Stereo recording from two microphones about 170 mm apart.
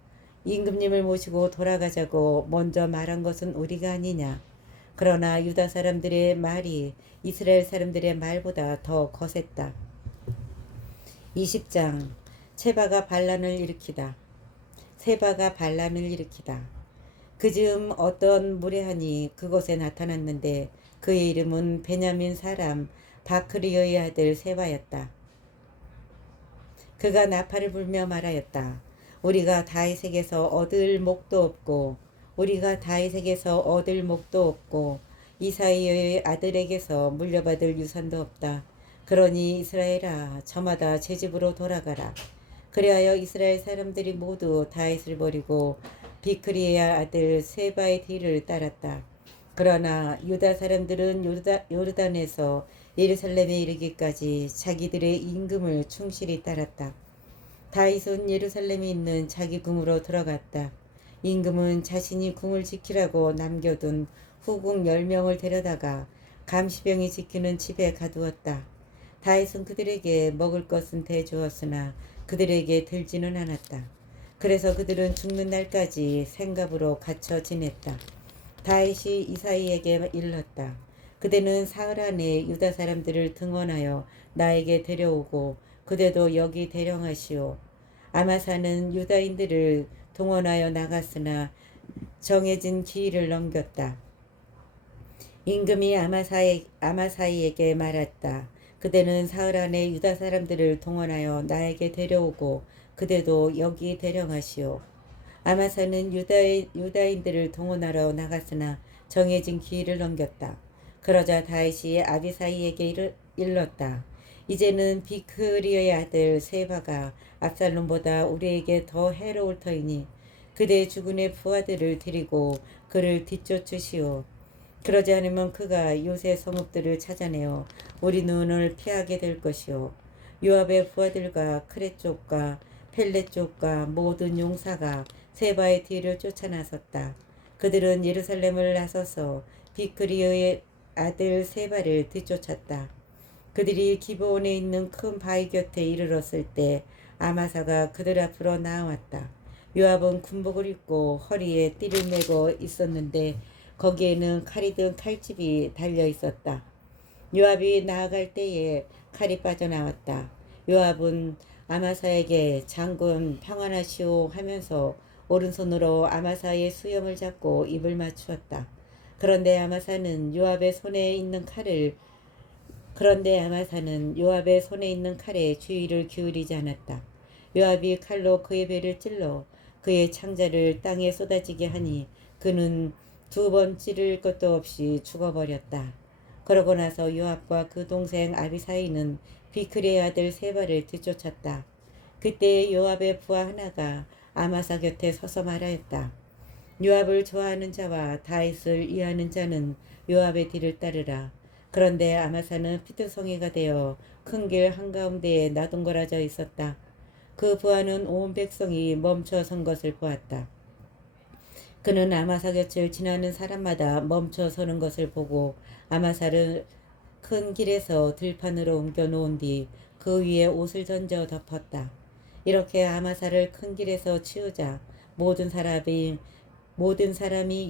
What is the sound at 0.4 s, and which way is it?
Speech, 55° left (ahead or behind).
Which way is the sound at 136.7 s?
60° left (ahead or behind).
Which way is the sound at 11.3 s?
55° left (ahead or behind).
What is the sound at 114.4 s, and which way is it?
Speech, 55° left (ahead or behind).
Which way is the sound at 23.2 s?
55° left (ahead or behind).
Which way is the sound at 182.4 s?
55° left (ahead or behind).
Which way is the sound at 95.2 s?
55° left (ahead or behind).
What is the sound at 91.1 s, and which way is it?
A woman's voice, 55° left (ahead or behind).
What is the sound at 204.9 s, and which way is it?
Speech, 55° left (ahead or behind).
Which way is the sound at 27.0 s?
55° left (ahead or behind).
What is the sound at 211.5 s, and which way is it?
Speech, 55° left (ahead or behind).